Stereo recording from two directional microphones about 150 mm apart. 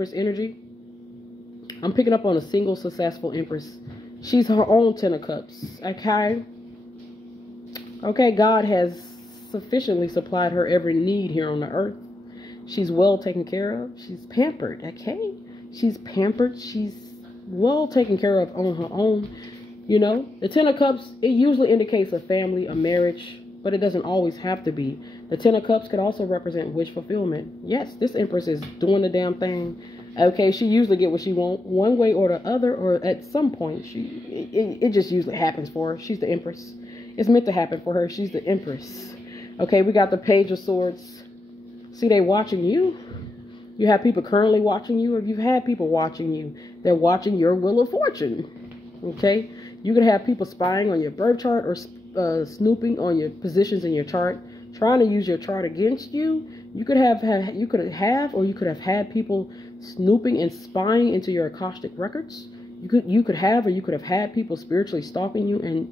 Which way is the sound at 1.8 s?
25° left (ahead or behind).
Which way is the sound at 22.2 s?
30° left (ahead or behind).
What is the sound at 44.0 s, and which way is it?
Speech, 30° left (ahead or behind).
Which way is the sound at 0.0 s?
25° left (ahead or behind).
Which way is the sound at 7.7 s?
25° left (ahead or behind).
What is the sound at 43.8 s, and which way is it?
Speech, 30° left (ahead or behind).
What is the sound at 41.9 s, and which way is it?
Speech, 25° left (ahead or behind).